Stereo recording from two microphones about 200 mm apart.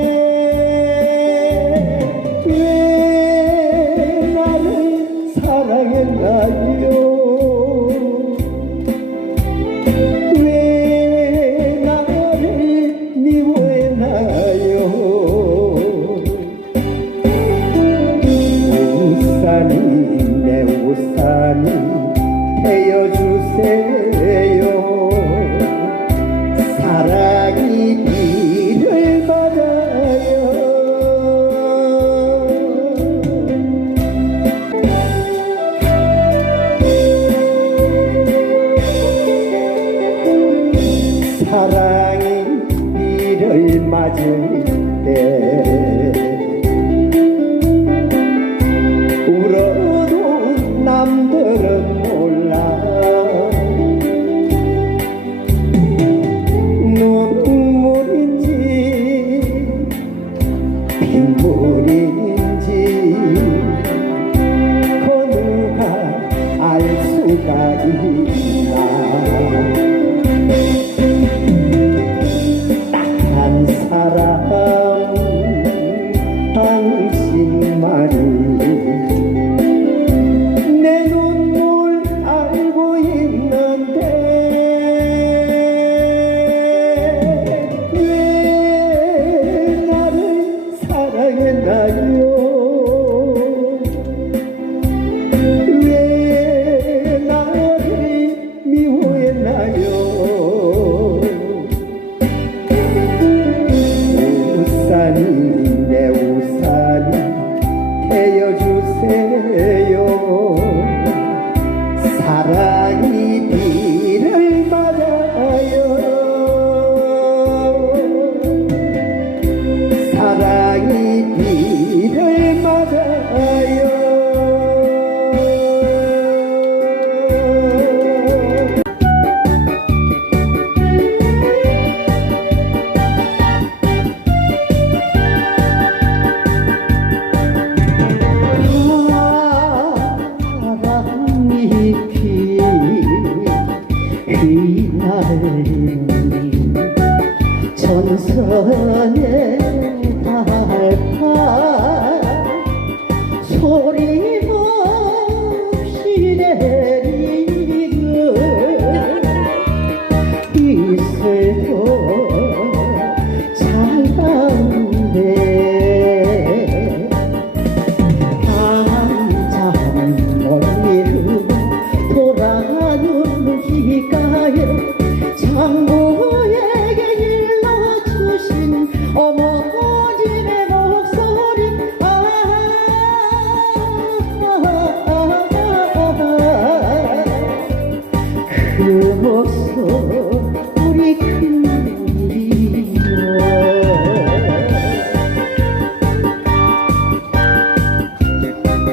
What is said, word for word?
왜 나를 사랑했나요? 왜 나를 미워했나요? 우산이 내 우산이 되어주세요. 사랑이 비를 맞아요. 사랑이 비를 맞을 때 울어도 남들은 몰라. 눈물인지 빗물인지 그 누가 알 수가 있나. 딱한 사람 당신만이 내 눈물 알고 있는데 왜 나를 사랑했나요? 왜 나를 미워했나요? 우산이 내 우산이 되어주세요. 사랑이 비를 맞아요. 사랑이 비를 맞아요. 전선의 달파 소리 없이 내리는 이슬도 차가운데 한참 머리로 돌아가는 길가에 장부에게 일러주신 어머니의 목소리. 아, 아, 아, 아, 그 목소리 큰일이여.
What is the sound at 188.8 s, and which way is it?
Music, 40° right (ahead or behind).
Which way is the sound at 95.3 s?
40° right (ahead or behind).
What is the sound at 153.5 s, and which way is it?
Music, 40° right (ahead or behind).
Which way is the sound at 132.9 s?
45° right (ahead or behind).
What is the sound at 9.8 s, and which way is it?
Music, 35° right (ahead or behind).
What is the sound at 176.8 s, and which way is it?
Music, 40° right (ahead or behind).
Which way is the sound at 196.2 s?
40° right (ahead or behind).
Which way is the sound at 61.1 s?
40° right (ahead or behind).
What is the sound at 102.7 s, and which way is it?
Music, 45° right (ahead or behind).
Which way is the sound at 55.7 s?
40° right (ahead or behind).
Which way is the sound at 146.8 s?
40° right (ahead or behind).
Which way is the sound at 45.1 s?
40° right (ahead or behind).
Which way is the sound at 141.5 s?
40° right (ahead or behind).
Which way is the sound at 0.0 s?
40° right (ahead or behind).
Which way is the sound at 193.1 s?
40° right (ahead or behind).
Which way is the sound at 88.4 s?
40° right (ahead or behind).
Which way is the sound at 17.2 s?
40° right (ahead or behind).